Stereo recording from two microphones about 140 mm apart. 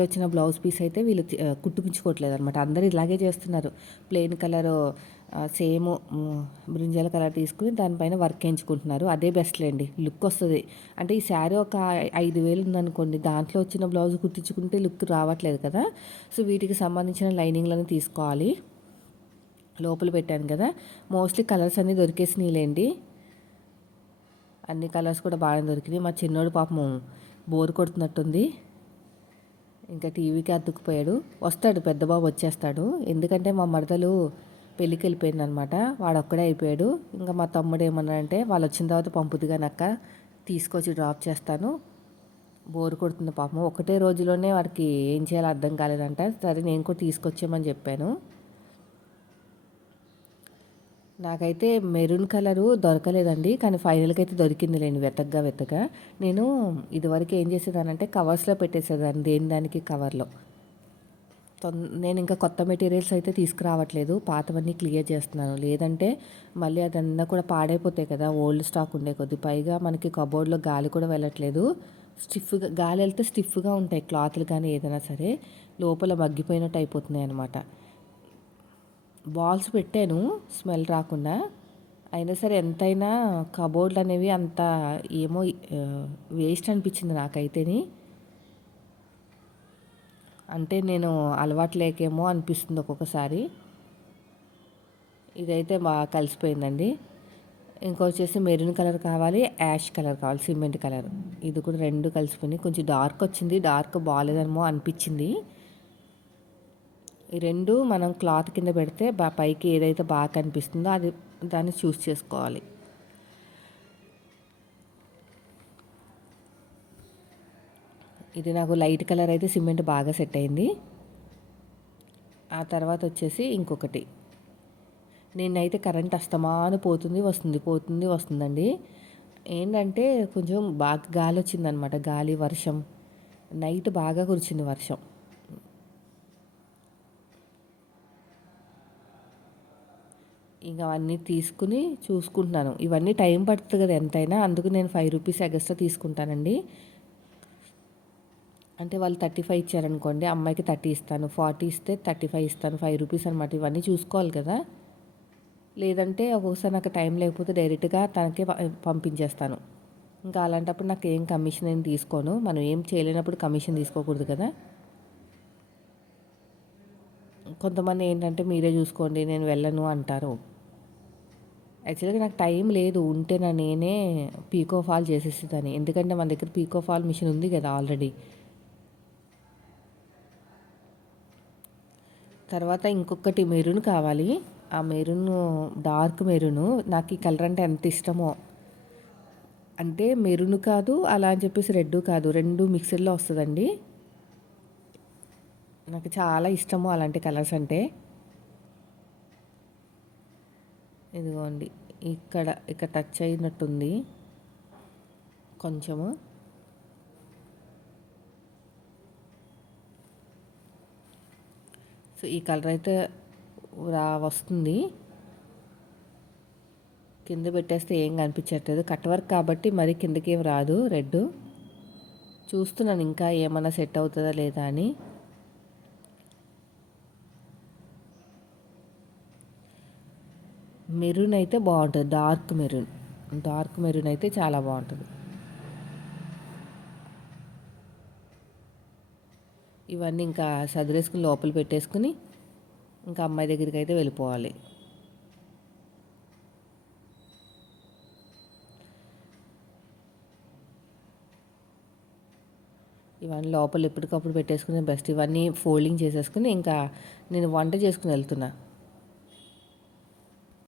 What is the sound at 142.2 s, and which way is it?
A woman's voice, 45° left (ahead or behind).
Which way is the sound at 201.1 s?
45° left (ahead or behind).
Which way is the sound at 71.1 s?
45° left (ahead or behind).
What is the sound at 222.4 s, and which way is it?
A woman's voice, 45° left (ahead or behind).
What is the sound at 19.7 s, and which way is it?
A woman's voice, 50° left (ahead or behind).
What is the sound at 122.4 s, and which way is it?
Speech, 45° left (ahead or behind).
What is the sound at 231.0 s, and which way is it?
A woman's voice, 45° left (ahead or behind).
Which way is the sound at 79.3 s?
45° left (ahead or behind).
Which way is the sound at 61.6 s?
45° left (ahead or behind).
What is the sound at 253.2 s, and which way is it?
Speech, 45° left (ahead or behind).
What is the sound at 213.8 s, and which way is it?
A woman's voice, 45° left (ahead or behind).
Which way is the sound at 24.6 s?
50° left (ahead or behind).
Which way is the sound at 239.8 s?
45° left (ahead or behind).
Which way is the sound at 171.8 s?
45° left (ahead or behind).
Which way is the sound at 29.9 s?
50° left (ahead or behind).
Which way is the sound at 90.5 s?
45° left (ahead or behind).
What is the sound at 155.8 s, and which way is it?
A woman's voice, 45° left (ahead or behind).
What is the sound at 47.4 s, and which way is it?
A woman's voice, 45° left (ahead or behind).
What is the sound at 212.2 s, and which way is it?
A woman's voice, 45° left (ahead or behind).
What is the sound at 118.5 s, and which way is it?
Speech, 45° left (ahead or behind).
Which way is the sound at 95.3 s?
45° left (ahead or behind).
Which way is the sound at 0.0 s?
50° left (ahead or behind).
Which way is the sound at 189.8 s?
50° left (ahead or behind).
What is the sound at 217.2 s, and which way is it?
A woman's voice, 45° left (ahead or behind).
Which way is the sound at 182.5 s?
45° left (ahead or behind).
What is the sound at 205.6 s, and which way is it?
A woman's voice, 45° left (ahead or behind).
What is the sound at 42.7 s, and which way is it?
A woman's voice, 40° left (ahead or behind).